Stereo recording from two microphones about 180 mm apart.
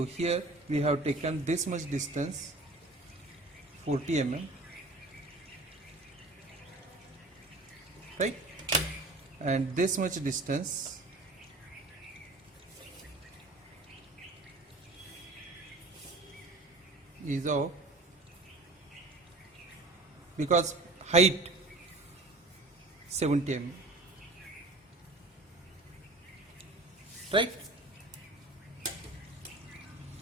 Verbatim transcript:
So here we have taken this much distance, forty millimeters, right, and this much distance, is of, because height seventy millimeters, right.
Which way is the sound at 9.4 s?
45° right (ahead or behind).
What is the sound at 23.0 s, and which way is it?
Speech, 35° right (ahead or behind).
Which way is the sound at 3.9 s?
40° right (ahead or behind).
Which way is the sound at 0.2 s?
35° right (ahead or behind).